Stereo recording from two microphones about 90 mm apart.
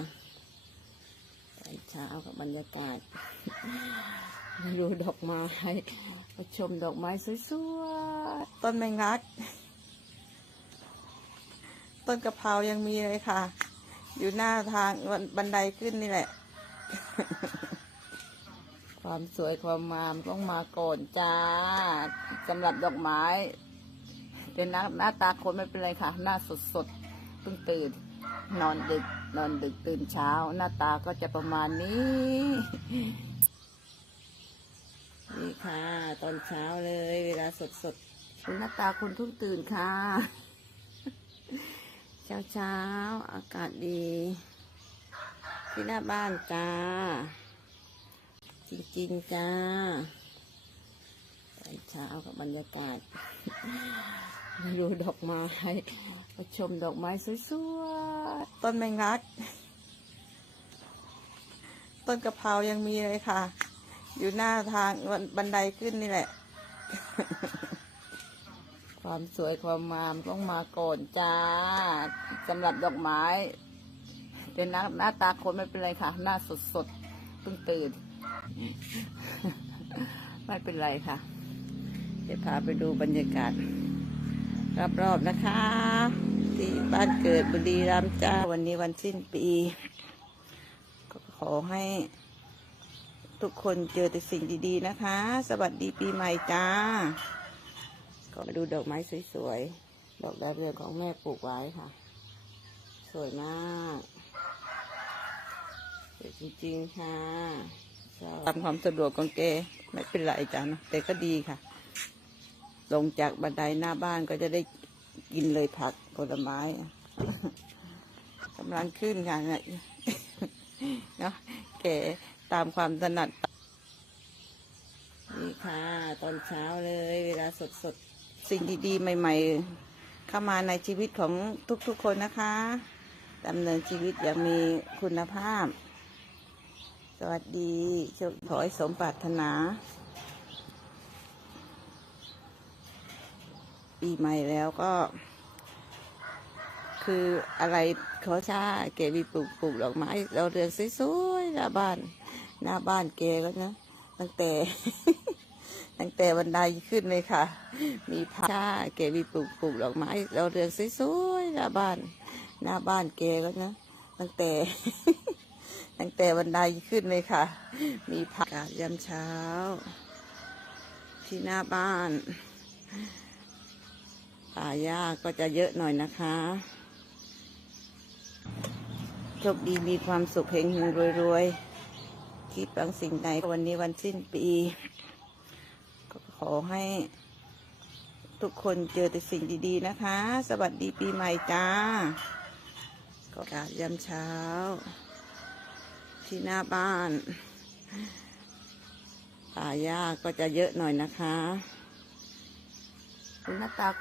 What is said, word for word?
ตอนเช้ากับบรรยากาศมาดูดอกไม้มาชมดอกไม้สวยๆต้นแมงลักต้นกะเพรายังมีเลยค่ะอยู่หน้าทางบันไดขึ้นนี่แหละความสวยความงามต้องมาก่อนจ้าสำหรับดอกไม้เป็นหน้าหน้าตาคนไม่เป็นไรค่ะหน้าสดสดเพิ่งตื่นนอนดึกนอนดึกตื่นเช้าหน้าตาก็จะประมาณนี้นี่ค่ะตอนเช้าเลยเวลาสดสดหน้าตาคนเพิ่งตื่นค่ะเช้าเช้าอากาศดีที่หน้าบ้านจ้าจริงๆจ้าตอนเช้ากับบรรยากาศมาดูดอกไม้มาชมดอกไม้สวยๆต้นแมงลักต้นกะเพรายังมีเลยค่ะอยู่หน้าทางบันไดขึ้นนี่แหละความสวยความงามต้องมาก่อนจ้าสำหรับดอกไม้เป็นหน้าหน้าตาคนไม่เป็นไรค่ะหน้าสดสดเพิ่งตื่นไม่เป็นไรค่ะเดี๋ยวพาไปดูบรรยากาศรอบๆนะคะที่บ้านเกิดบุรีรัมย์จ้าวันนี้วันสิ้นปีก็ขอให้ทุกคนเจอแต่สิ่งดีๆนะคะสวัสดีปีใหม่จ้าก็มาดูดอกไม้สวยๆดอกดาวเรืองของแม่ปลูกไว้ค่ะสวยมากสวยจริงๆค่ะตามความสะดวกของแกไม่เป็นไรจ้านะแต่ก็ดีค่ะลงจากบันไดหน้าบ้านก็จะได้กินเลยผักผลไม้กำลังขึ้นค่ะเนี่ยเนาะแกตามความถนัดนี่ค่ะตอนเช้าเลยเวลาสดสดสิ่งดีๆใหม่ๆเข้ามาในชีวิตของทุกๆคนนะคะดำเนินชีวิตอย่างมีคุณภาพสวัสดีขอให้สมปรารถนาปีใหม่แล้วก็คืออะไรขอชาแกมีปลูกปลูกดอกไม้เราเรืองสวยๆหน้าบ้านหน้าบ้านแกก็นะตั้งแต่ตั้งแต่บันไดขึ้นเลยค่ะมีพาชาแกมีปลูกปลูกดอกไม้เราเรืองสวยๆหน้าบ้านหน้าบ้านแกก็นะตั้งแต่ตั้งแต่บันไดขึ้นเลยค่ะมีผักกาดยามเช้าที่หน้าบ้านป่าหญ้าก็จะเยอะหน่อยนะคะโชคดีมีความสุขเฮงเฮงรวยรวยคิดบางสิ่งใดวันนี้วันสิ้นปีก็ขอให้ทุกคนเจอแต่สิ่งดีๆนะคะสวัสดีปีใหม่จ้าก็กาดยามเช้าที่หน้าบ้านป่าหญ้าก็จะเยอะหน่อยนะคะหน้าตา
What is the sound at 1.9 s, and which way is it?
Speech, 55° left (ahead or behind).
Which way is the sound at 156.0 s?
20° left (ahead or behind).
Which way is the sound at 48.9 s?
60° left (ahead or behind).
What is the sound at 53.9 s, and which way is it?
Speech, 90° left.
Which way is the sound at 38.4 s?
5° left (ahead or behind).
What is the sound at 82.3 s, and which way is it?
Speech, 15° left (ahead or behind).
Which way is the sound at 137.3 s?
30° left (ahead or behind).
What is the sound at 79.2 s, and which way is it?
Speech, 45° left (ahead or behind).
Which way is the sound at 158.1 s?
5° left (ahead or behind).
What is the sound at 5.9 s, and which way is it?
Speech, 60° left (ahead or behind).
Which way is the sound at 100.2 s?
60° left (ahead or behind).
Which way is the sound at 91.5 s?
5° left (ahead or behind).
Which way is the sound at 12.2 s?
5° left (ahead or behind).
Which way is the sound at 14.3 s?
15° left (ahead or behind).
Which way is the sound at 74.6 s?
40° left (ahead or behind).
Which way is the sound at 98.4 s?
20° left (ahead or behind).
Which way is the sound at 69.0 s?
55° left (ahead or behind).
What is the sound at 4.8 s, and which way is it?
Speech, 80° left.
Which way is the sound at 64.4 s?
15° left (ahead or behind).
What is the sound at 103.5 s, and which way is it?
Speech, 60° left (ahead or behind).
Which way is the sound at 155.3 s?
20° left (ahead or behind).